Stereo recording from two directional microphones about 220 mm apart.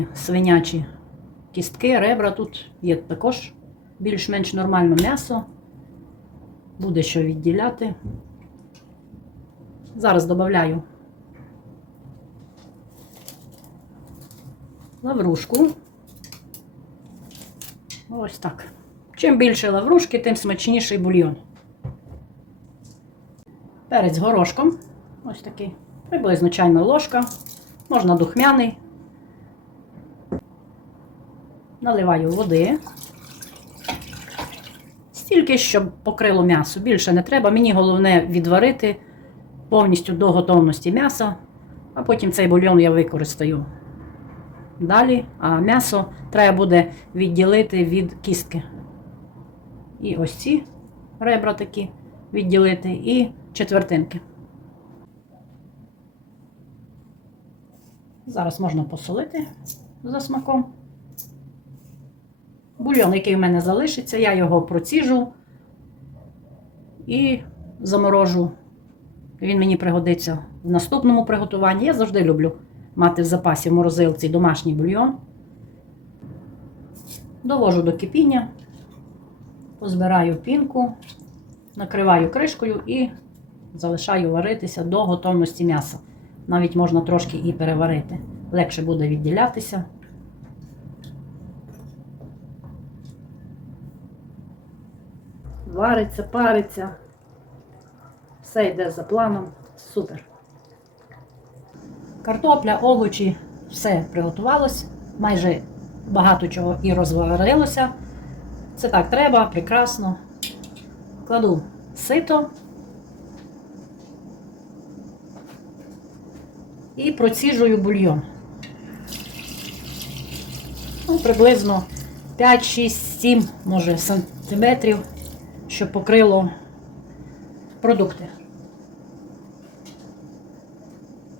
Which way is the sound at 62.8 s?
35° left (ahead or behind).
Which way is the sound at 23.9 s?
40° left (ahead or behind).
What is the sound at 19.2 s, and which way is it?
Speech, 50° left (ahead or behind).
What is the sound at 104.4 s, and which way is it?
A woman's voice, 35° left (ahead or behind).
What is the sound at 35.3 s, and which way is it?
Speech, 45° left (ahead or behind).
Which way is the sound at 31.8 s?
40° left (ahead or behind).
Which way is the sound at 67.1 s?
50° left (ahead or behind).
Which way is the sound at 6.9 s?
45° left (ahead or behind).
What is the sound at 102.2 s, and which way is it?
A woman's voice, 35° left (ahead or behind).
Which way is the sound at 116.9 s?
40° left (ahead or behind).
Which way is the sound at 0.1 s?
50° left (ahead or behind).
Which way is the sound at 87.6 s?
40° left (ahead or behind).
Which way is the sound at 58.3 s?
35° left (ahead or behind).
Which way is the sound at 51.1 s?
45° left (ahead or behind).